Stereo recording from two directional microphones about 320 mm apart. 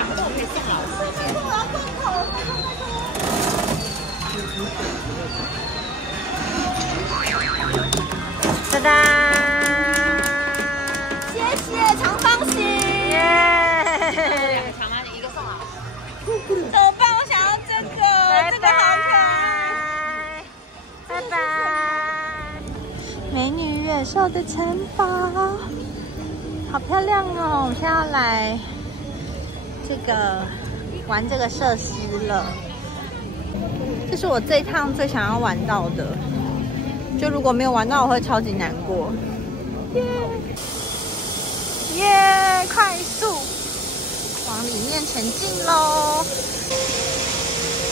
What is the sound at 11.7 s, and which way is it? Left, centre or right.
Children playing, centre.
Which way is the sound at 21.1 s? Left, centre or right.
Centre.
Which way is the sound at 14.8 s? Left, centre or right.
Left.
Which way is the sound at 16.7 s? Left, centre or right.
Centre.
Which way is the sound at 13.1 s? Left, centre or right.
Centre.